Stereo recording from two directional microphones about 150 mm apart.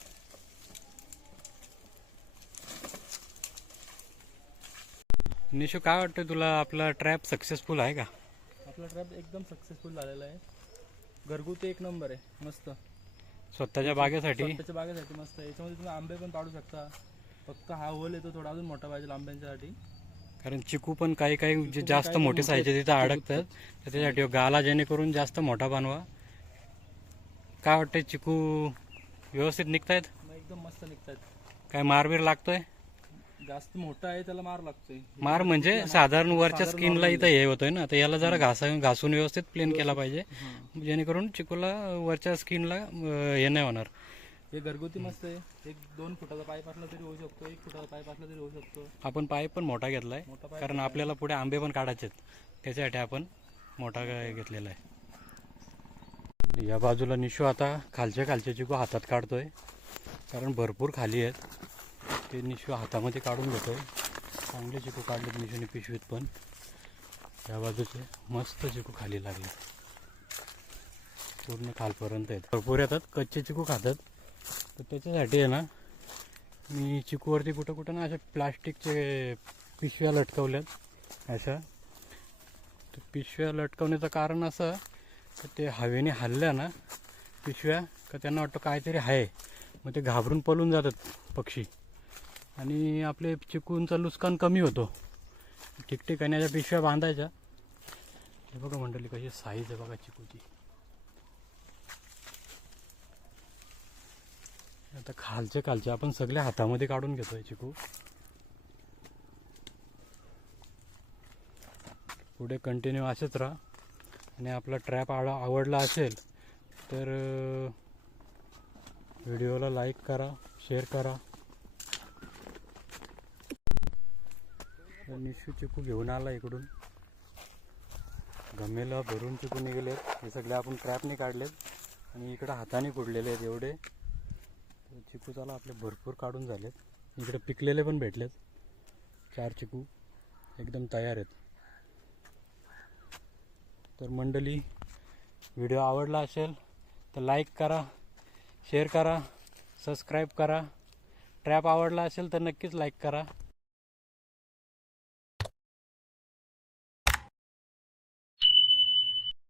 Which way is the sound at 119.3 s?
20° left (ahead or behind).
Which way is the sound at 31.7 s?
15° right (ahead or behind).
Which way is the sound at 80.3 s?
10° right (ahead or behind).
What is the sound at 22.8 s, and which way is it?
A man's voice, 5° right (ahead or behind).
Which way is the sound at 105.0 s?
5° left (ahead or behind).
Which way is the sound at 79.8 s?
30° right (ahead or behind).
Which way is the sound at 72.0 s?
10° left (ahead or behind).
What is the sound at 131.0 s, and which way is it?
Speech, 25° right (ahead or behind).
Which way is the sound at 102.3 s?
5° left (ahead or behind).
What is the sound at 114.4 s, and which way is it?
Speech, centre (ahead or behind).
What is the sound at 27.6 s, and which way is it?
A man's voice, 10° right (ahead or behind).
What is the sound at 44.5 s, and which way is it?
Speech, 15° left (ahead or behind).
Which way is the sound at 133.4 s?
25° right (ahead or behind).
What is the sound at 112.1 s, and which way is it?
Speech, 5° right (ahead or behind).